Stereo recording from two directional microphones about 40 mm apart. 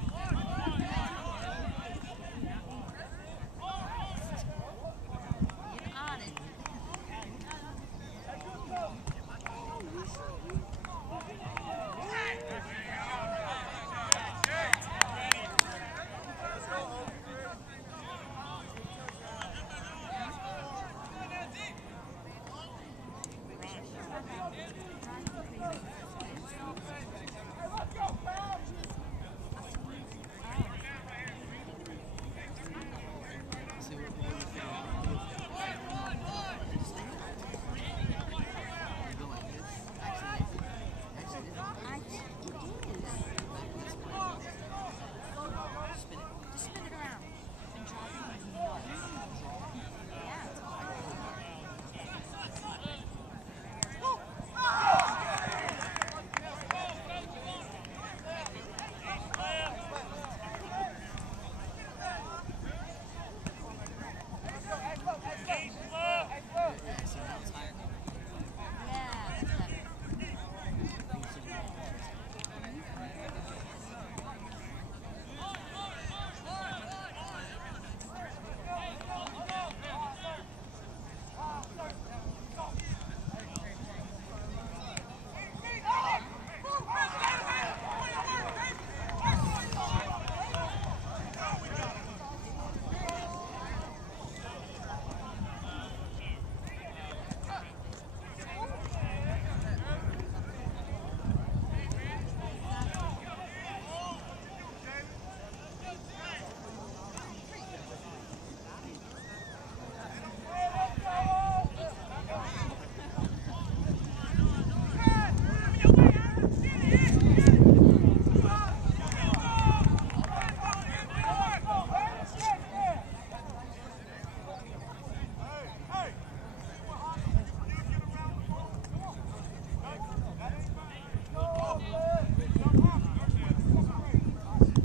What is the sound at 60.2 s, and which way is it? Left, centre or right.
Run, right.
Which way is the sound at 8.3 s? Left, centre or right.
Right.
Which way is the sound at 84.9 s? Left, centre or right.
Right.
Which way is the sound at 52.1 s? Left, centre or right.
Right.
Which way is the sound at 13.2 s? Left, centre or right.
Right.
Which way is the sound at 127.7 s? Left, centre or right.
Right.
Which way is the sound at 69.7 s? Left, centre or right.
Right.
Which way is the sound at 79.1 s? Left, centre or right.
Right.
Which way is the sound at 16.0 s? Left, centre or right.
Right.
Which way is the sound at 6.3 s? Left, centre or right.
Right.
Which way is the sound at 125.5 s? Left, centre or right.
Right.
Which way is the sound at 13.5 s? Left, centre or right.
Centre.